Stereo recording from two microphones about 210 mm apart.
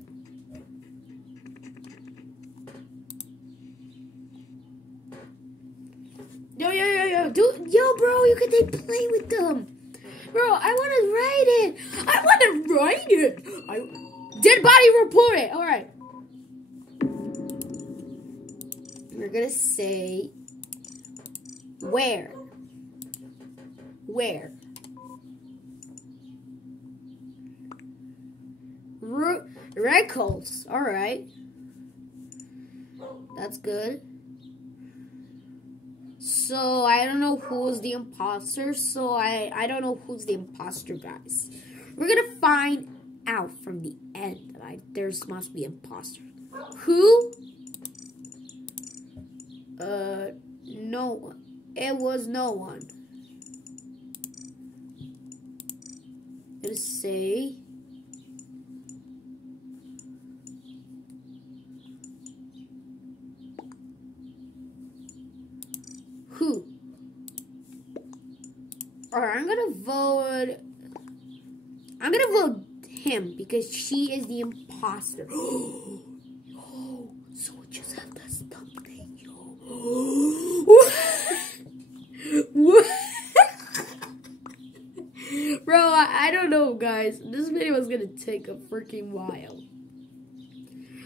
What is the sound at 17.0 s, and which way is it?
Music, 15° left (ahead or behind).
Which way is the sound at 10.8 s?
Centre (ahead or behind).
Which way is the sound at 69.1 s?
5° left (ahead or behind).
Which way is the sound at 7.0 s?
Centre (ahead or behind).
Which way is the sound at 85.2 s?
10° left (ahead or behind).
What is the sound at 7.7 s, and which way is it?
A child's voice, centre (ahead or behind).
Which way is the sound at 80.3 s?
Centre (ahead or behind).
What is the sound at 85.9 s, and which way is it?
A woman's voice, centre (ahead or behind).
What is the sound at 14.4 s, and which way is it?
A child's voice, centre (ahead or behind).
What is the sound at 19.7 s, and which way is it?
A woman's voice, 40° left (ahead or behind).